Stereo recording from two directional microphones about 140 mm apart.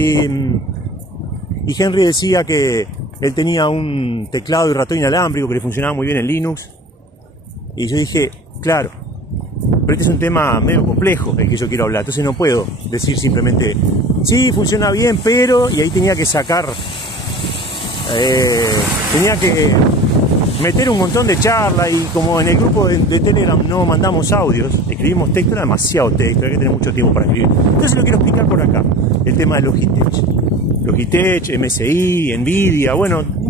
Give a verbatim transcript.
Y, y Henry decía que él tenía un teclado y ratón inalámbrico que le funcionaba muy bien en Linux. Y yo dije, claro, pero este es un tema medio complejo el que yo quiero hablar, entonces no puedo decir simplemente, sí, funciona bien, pero... Y ahí tenía que sacar, eh, tenía que meter un montón de charla, y como en el grupo de, de Telegram no mandamos audios, escribimos texto, era demasiado texto, hay que tener mucho tiempo para escribir. Entonces lo quiero explicar por acá, el tema de Logitech. Logitech, M S I, Nvidia, bueno...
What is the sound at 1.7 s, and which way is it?
Speech, 30° left (ahead or behind).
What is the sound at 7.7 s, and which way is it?
Speech, 30° left (ahead or behind).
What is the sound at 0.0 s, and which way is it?
Speech, 25° left (ahead or behind).